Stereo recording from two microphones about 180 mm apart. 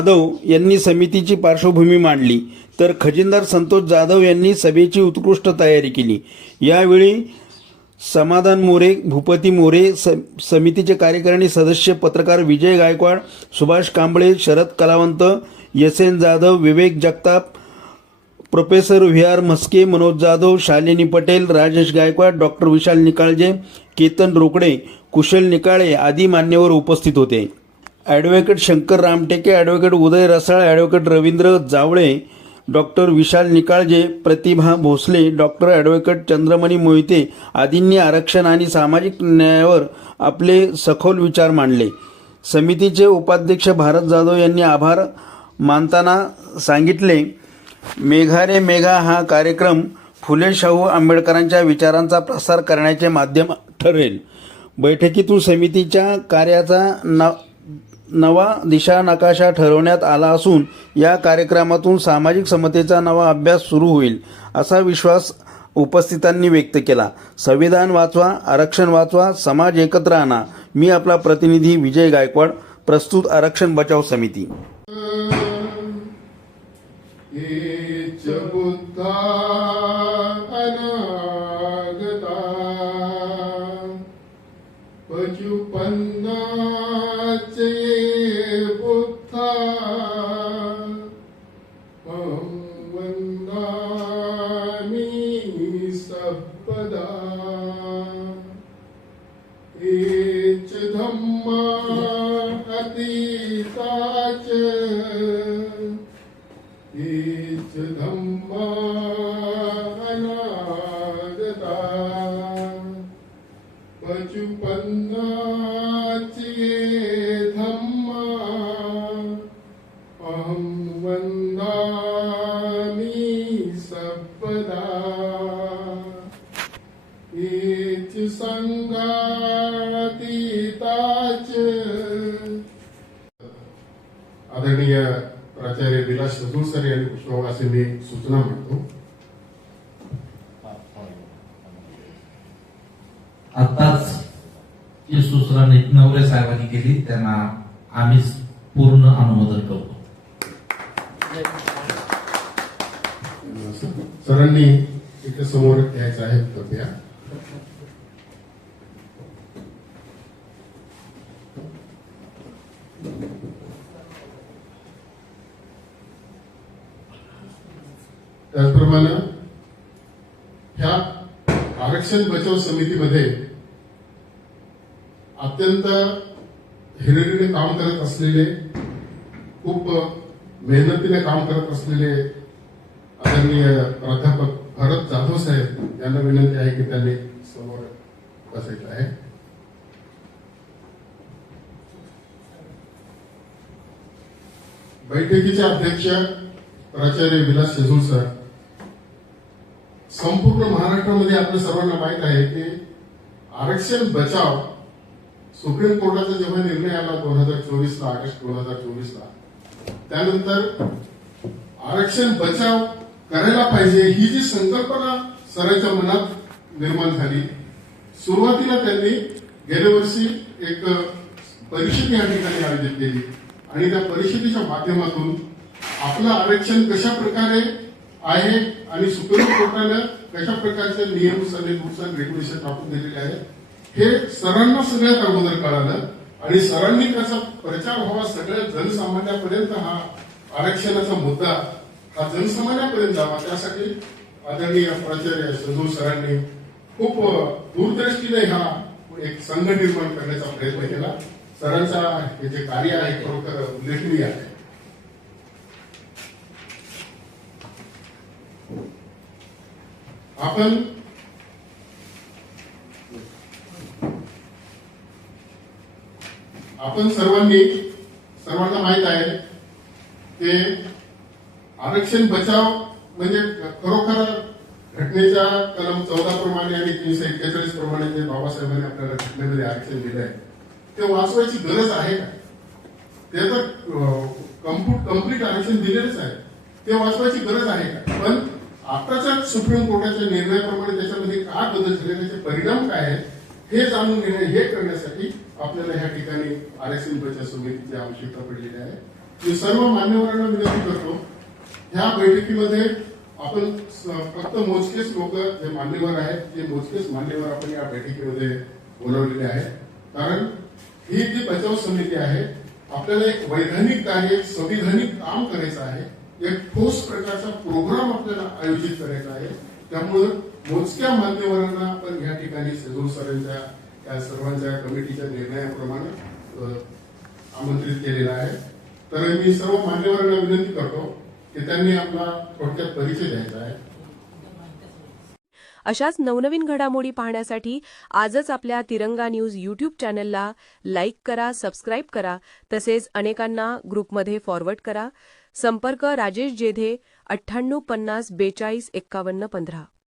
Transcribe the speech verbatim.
जाधव यांनी समितीची पार्श्वभूमी मांडली तर खजिनदार संतोष जाधव यांनी सभेची उत्कृष्ट तयारी केली। यावेळी समाधान मोरे, भूपती मोरे, समितीचे कार्यकारिणी सदस्य पत्रकार विजय गायकवाड, सुभाष कांबळे, शरद कलावंत, एस एन जाधव, विवेक Jagtap, professor V R Mhaske, Manoj Jadhav, Shalini Patel, Rajesh Gaikwad, doctor विशाल निकाळजे, केतन रोकडे, कुशल निकाळे आदी मान्यवर उपस्थित होते। ॲडव्होकेट शंकर रामटेके, ॲडव्होकेट उदय रसाळ, ॲडव्होकेट रवींद्र जावळे, डॉक्टर विशाल निकाळजे, प्रतिभा भोसले, डॉक्टर ॲडव्होकेट चंद्रमणी मोहिते आदींनी आरक्षण आणि सामाजिक न्यायावर आपले सखोल विचार मांडले। समितीचे उपाध्यक्ष भारत जाधव यांनी आभार मानताना सांगितले, मेघा रे मेघा हा कार्यक्रम फुले शाहू आंबेडकरांच्या विचारांचा प्रसार करण्याचे माध्यम ठरेल। बैठकीतून समितीच्या कार्याचा न नवा दिशा नकाशा ठरवण्यात आला असून या कार्यक्रमातून सामाजिक समतेचा नवा अभ्यास सुरू होईल असा विश्वास उपस्थितांनी व्यक्त केला। संविधान वाचवा, आरक्षण वाचवा, समाज एकत्र आणा। मी आपला प्रतिनिधी विजय गायकवाड, प्रस्तुत आरक्षण बचाव समिती। आदरणीय प्राचार्य विलास सदूर सर यांनी पुष्पवाह असे मी सूचना म्हणतो। आताच जी सूचना नवरे साहेबांनी केली त्यांना आम्ही पूर्ण अनुमोदन करतो। सरांनी इथे समोर यायचं आहे कृपया। त्याचप्रमाणे ह्या आरक्षण बचाव समितीमध्ये अत्यंत हिरिरीने काम करत असलेले, खूप मेहनतीने काम करत असलेले आदरणीय प्राध्यापक भारत जाधव साहेब यांना विनंती आहे की त्यांनी समोर बसायचं आहे। बैठकीचे अध्यक्ष प्राचार्य विलास शेजूळ सर, संपूर्ण महाराष्ट्रामध्ये आपल्या सर्वांना माहित आहे की आरक्षण बचाव सुप्रीम कोर्टाचा जेव्हा निर्णय आला दोन हजार चोवीस ला ऑगस्ट दोन हजार चोवीस ला, त्यानंतर आरक्षण बचाव करायला पाहिजे ही जी संकल्पना सरांच्या मनात निर्माण झाली, सुरुवातीला त्यांनी गेल्या वर्षी एक परिषद या ठिकाणी आयोजित केली आणि त्या परिषदेच्या माध्यमातून आपलं आरक्षण कशा प्रकारे आहे आणि सुप्रीम कोर्टानं कशा प्रकारचे नियम आणि रूल्स अँड रेग्युलेशन टाकून दिलेले आहेत हे सरांना सगळ्यात अगोदर कळालं आणि सरांनी त्याचा प्रचार व्हावा, सगळ्या जनसामान्यापर्यंत हा आरक्षणाचा मुद्दा हा जनसामान्यापर्यंत जावा, त्यासाठी आदरणीय प्राचार्य शेजूळ सरांनी खूप दूरदृष्टीने हा एक संघ निर्माण करण्याचा प्रयत्न केला. सरांचा हे जे कार्य आहे खरोखर उल्लेखनीय आहे. आपण आपण सर्वांनी सर्वांना माहित आहे की आरक्षण बचाव म्हणजे खरोखर घटनेच्या कलम चौदा प्रमाणे आणि तीनशे एक्केचाळीस प्रमाणे जे बाबासाहेबांनी आपल्याला घटनेमध्ये आरक्षण दिलं आहे ते वाचवायची गरज आहे का? ते तर कम्प्लीट आरक्षण दिलेलंच आहे, ते वाचवायची गरज आहे का? पण आताच्या सुप्रीम कोर्टाच्या निर्णयाप्रमाणे त्याच्यामध्ये काय बदल झाले, त्याचे परिणाम काय आहेत हे जाणून घेणे, हे करण्यासाठी आपल्याला ह्या ठिकाणी आरक्षण बचाव समितीची आवश्यकता पडलेली आहे. मी सर्व मान्यवरांना विनंती करतो, ह्या बैठकीमध्ये आपण फक्त मोजकेच लोक जे मान्यवर आहेत ते मोजकेच मान्यवर आपण या बैठकीमध्ये बोलवलेले आहेत. कारण ही जी बचाव समिती आहे आपल्याला एक वैधानिक कार्य, संविधानिक काम करायचं आहे, एक ठोस प्रकारचा प्रोग्राम आपल्याला आयोजित करायचा आहे. त्यामुळे मोजक्या मान्यवरांना आपण या ठिकाणी शेजूळ सरांच्या या सर्वांच्या कमिटीच्या निर्णयाप्रमाणे आमंत्रित केलेलं आहे. तर मी सर्व मान्यवरांना विनंती करतो की त्यांनी आपला थोडक्यात परिचय द्यायचा आहे. अशाच नवनवीन घडामोडी पाहण्यासाठी आजच आपल्या तिरंगा न्यूज यूट्यूब चॅनलला लाईक करा, सबस्क्राईब करा, तसेच अनेकांना ग्रुपमध्ये फॉरवर्ड करा. संपर्क राजेश जेधे, अठ्ठ्याण्णव पन्नास बेचाळीस एक्कावन्न पंधरा.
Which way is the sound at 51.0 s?
30° right (ahead or behind).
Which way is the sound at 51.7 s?
5° right (ahead or behind).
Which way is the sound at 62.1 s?
10° right (ahead or behind).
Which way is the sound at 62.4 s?
30° right (ahead or behind).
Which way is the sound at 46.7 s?
10° right (ahead or behind).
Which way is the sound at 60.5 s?
10° right (ahead or behind).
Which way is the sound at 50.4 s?
5° right (ahead or behind).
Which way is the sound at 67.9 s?
25° right (ahead or behind).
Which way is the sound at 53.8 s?
40° right (ahead or behind).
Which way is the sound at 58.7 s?
35° right (ahead or behind).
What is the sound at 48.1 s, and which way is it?
Speech, 30° right (ahead or behind).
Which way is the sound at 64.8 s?
5° right (ahead or behind).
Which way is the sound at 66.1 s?
10° right (ahead or behind).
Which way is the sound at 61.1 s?
30° right (ahead or behind).